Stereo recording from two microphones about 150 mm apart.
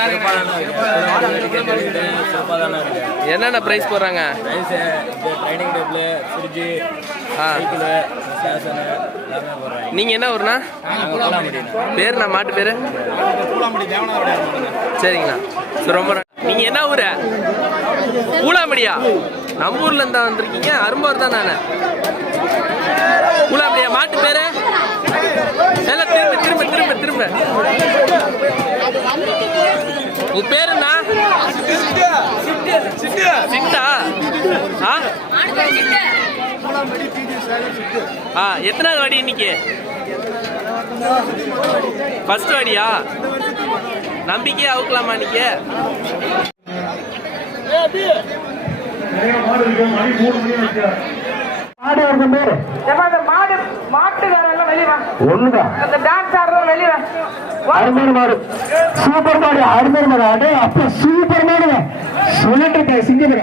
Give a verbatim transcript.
என்னென்ன பிரைஸ் போடுறாங்க? Training table, fridge, cycle, station எல்லாமே போடுறாங்க. நீங்கள் என்ன ஊர்னா? பேருண்ணா மாட்டு பேர்? சரிங்கண்ணா. ஸோ ரொம்ப நீங்கள் என்ன ஊர்? பூலாம்படியா? நம்ம ஊர்ல இருந்தா வந்திருக்கீங்க. அரும்பார் தான் நான். பூலாம்படியா மாட்டு பேரு? எல்லாம் திரும்ப திரும்ப திரும்ப திரும்ப உன் பேருண்ணா? சிட்டா? ஆ எத்தனாவது வாடி இன்னைக்கு? ஃபர்ஸ்ட் வாடியா? நம்பிக்கையா அவுக்கலாமா இன்னைக்கு? மாட்டுக்காரெல்லாம் வெளியே ஒண்ணுதான். அந்த டான்ஸ் ஆடுறோம் வெளியே. அருமையான மாடு, சூப்பர் மாடு, அருமையான மாடு. அடே அப்ப சூப்பர் மாடுங்க. சொல்லிட்டு சிங்கம்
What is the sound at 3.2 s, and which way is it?
Speech, 5° left (ahead or behind).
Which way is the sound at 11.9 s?
15° left (ahead or behind).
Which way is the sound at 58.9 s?
20° right (ahead or behind).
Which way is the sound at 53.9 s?
35° left (ahead or behind).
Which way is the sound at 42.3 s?
15° left (ahead or behind).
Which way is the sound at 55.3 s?
15° left (ahead or behind).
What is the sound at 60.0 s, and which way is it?
A man's voice, 35° left (ahead or behind).